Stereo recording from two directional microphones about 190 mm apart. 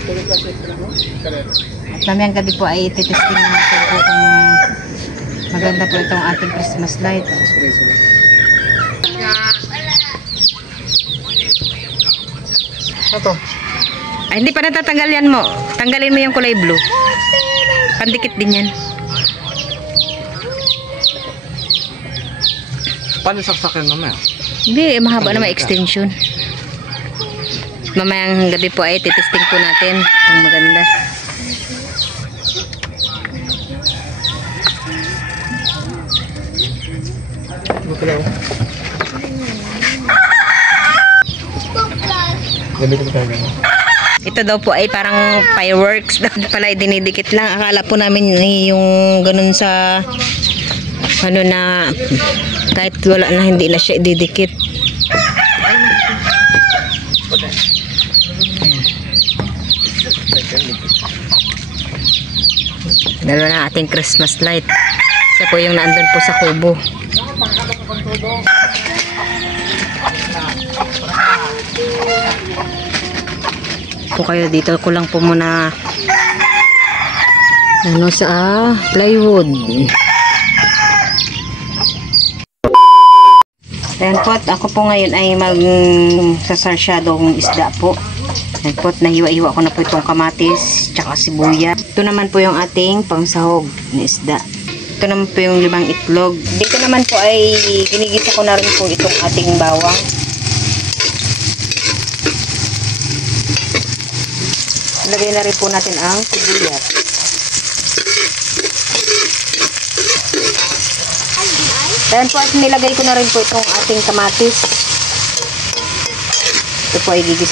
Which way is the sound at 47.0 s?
25° left (ahead or behind).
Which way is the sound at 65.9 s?
5° left (ahead or behind).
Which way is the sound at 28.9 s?
10° right (ahead or behind).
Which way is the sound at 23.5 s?
25° right (ahead or behind).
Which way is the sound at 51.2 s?
30° left (ahead or behind).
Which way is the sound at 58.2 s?
10° left (ahead or behind).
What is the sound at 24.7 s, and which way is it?
Speech, 5° right (ahead or behind).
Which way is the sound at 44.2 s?
Centre (ahead or behind).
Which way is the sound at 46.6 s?
15° left (ahead or behind).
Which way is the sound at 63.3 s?
10° left (ahead or behind).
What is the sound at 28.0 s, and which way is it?
Speech, centre (ahead or behind).